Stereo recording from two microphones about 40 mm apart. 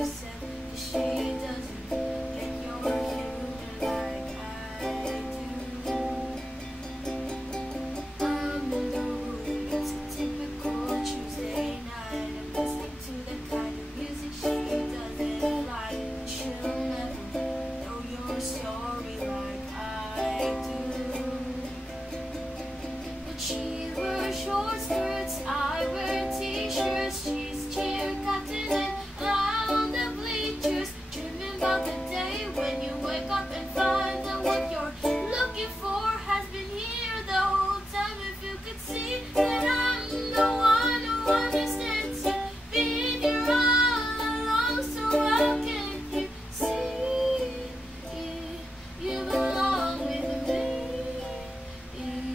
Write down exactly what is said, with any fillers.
She wears short skirts, I wear t-shirts. She's cheer captain and I'm on the bleachers, dreaming about the day when you wake up and find that what you're looking for has been here the whole time. If you could see that I'm the one who understands you, being here all along, so how can't you see? You belong with me.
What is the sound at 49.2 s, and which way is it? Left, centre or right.
Music, centre.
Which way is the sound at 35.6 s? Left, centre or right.
Centre.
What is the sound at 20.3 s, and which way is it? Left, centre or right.
Music, centre.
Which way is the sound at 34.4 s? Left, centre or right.
Centre.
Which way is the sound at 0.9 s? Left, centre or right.
Centre.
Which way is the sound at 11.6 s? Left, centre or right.
Centre.